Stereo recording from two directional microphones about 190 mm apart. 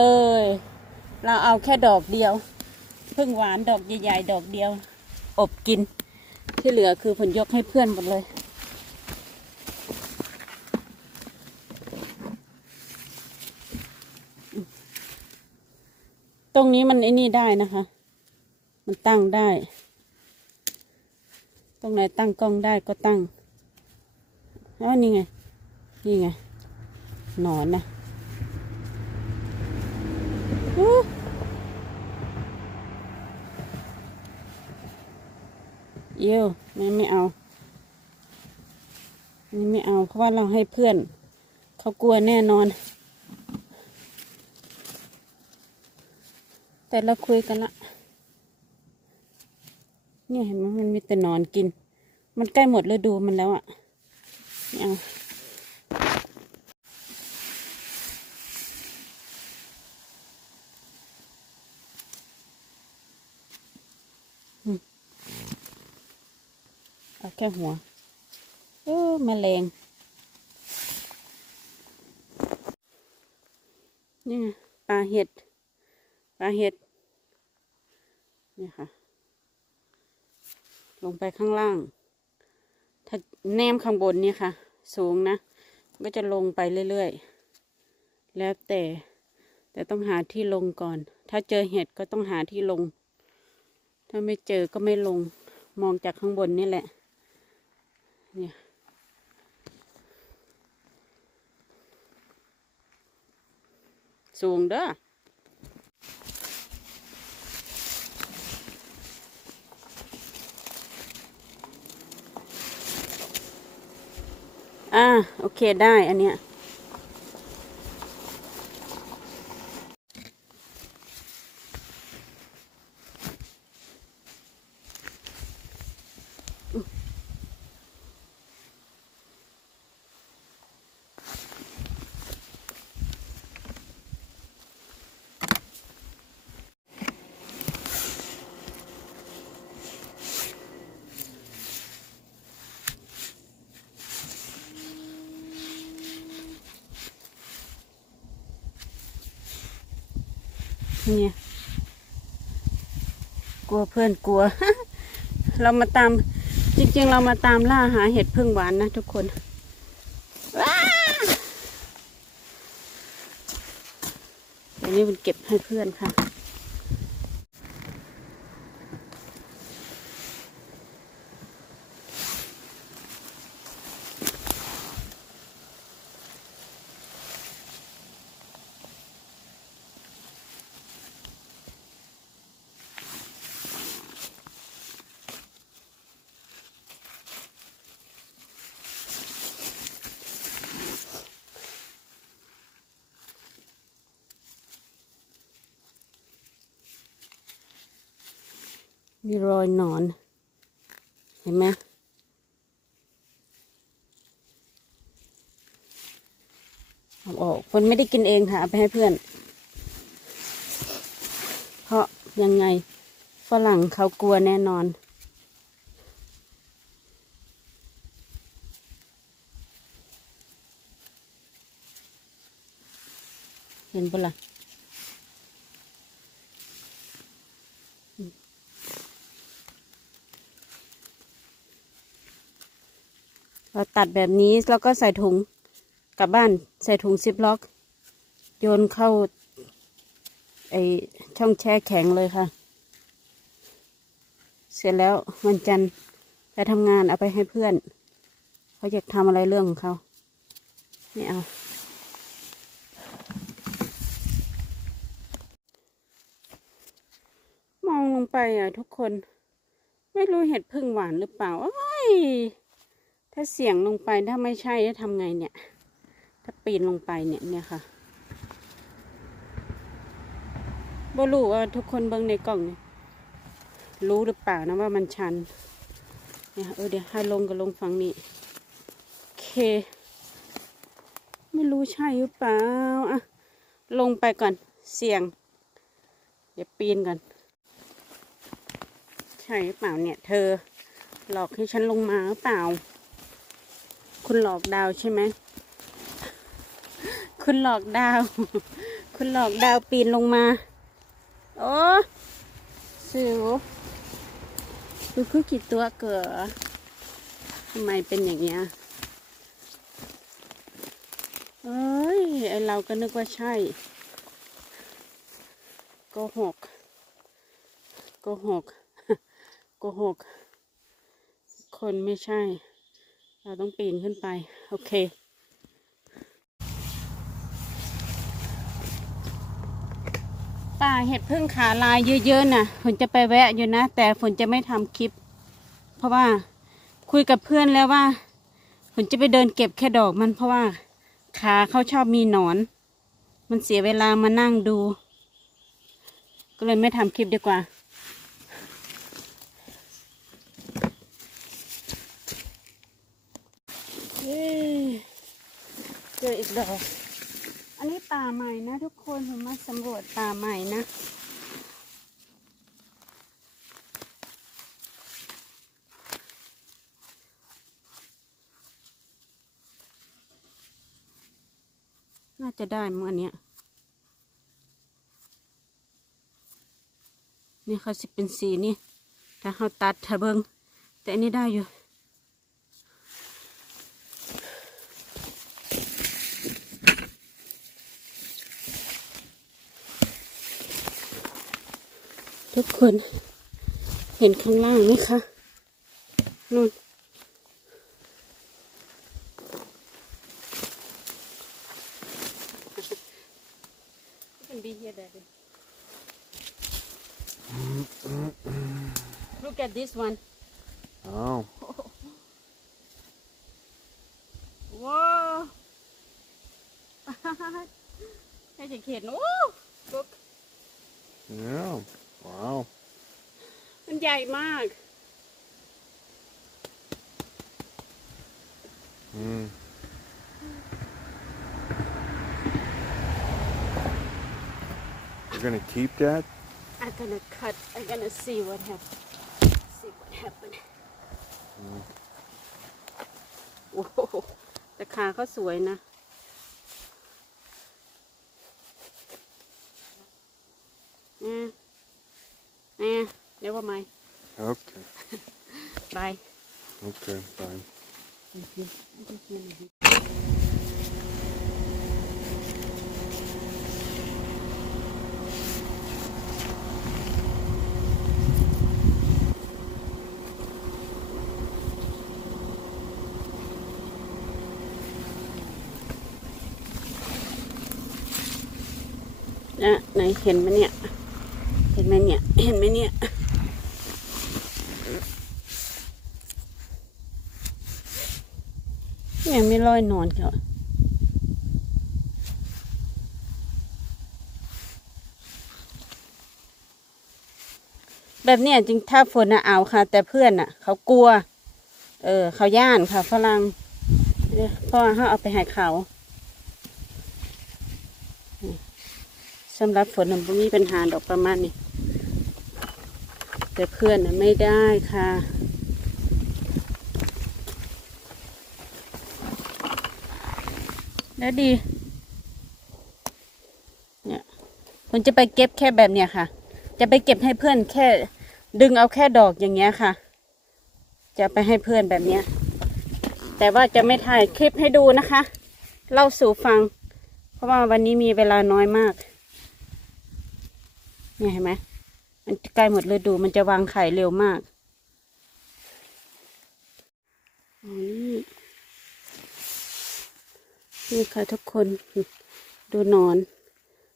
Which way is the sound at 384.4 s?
Centre (ahead or behind).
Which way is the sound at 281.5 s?
5° right (ahead or behind).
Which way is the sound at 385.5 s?
35° right (ahead or behind).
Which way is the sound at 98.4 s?
Centre (ahead or behind).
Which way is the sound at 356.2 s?
15° left (ahead or behind).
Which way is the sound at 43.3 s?
25° right (ahead or behind).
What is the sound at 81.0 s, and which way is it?
Speech, centre (ahead or behind).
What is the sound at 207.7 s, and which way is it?
Speech, 15° left (ahead or behind).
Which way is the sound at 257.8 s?
10° right (ahead or behind).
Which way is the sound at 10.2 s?
5° right (ahead or behind).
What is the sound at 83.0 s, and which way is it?
Speech, 5° right (ahead or behind).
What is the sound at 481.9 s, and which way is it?
Speech, 5° left (ahead or behind).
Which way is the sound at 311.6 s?
Centre (ahead or behind).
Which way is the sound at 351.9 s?
55° left (ahead or behind).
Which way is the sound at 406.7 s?
10° right (ahead or behind).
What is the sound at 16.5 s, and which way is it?
Speech, 25° right (ahead or behind).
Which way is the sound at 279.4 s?
5° left (ahead or behind).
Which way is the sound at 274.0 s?
Centre (ahead or behind).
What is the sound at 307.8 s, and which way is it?
Speech, 10° left (ahead or behind).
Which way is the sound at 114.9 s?
Centre (ahead or behind).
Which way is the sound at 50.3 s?
25° right (ahead or behind).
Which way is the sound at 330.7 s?
5° left (ahead or behind).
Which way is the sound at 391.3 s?
Centre (ahead or behind).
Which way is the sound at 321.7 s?
Centre (ahead or behind).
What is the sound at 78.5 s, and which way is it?
Speech, 5° right (ahead or behind).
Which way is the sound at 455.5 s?
Centre (ahead or behind).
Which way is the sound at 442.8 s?
Centre (ahead or behind).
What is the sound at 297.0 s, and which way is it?
Speech, 10° left (ahead or behind).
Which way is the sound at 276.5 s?
Centre (ahead or behind).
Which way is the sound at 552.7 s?
5° right (ahead or behind).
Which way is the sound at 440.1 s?
5° right (ahead or behind).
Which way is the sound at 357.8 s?
20° left (ahead or behind).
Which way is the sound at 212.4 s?
30° left (ahead or behind).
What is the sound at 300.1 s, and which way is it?
Speech, 10° right (ahead or behind).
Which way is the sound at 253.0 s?
5° left (ahead or behind).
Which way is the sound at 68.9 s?
30° right (ahead or behind).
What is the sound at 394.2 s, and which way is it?
Speech, 30° right (ahead or behind).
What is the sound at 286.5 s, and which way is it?
Speech, 5° right (ahead or behind).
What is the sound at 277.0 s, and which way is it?
Speech, centre (ahead or behind).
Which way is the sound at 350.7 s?
15° left (ahead or behind).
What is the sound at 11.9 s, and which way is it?
Roaring cats, 25° right (ahead or behind).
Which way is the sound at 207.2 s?
20° left (ahead or behind).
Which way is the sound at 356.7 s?
55° left (ahead or behind).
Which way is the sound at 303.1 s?
15° right (ahead or behind).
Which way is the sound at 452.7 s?
5° right (ahead or behind).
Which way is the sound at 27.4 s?
25° right (ahead or behind).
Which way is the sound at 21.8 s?
25° right (ahead or behind).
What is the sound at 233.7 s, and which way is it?
Speech, 15° left (ahead or behind).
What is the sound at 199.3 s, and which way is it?
Speech, 20° left (ahead or behind).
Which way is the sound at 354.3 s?
35° right (ahead or behind).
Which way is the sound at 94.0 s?
Centre (ahead or behind).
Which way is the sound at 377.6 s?
Centre (ahead or behind).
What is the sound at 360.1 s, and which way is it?
Speech, 5° left (ahead or behind).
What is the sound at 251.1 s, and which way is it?
Speech, 10° left (ahead or behind).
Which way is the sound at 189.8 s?
45° left (ahead or behind).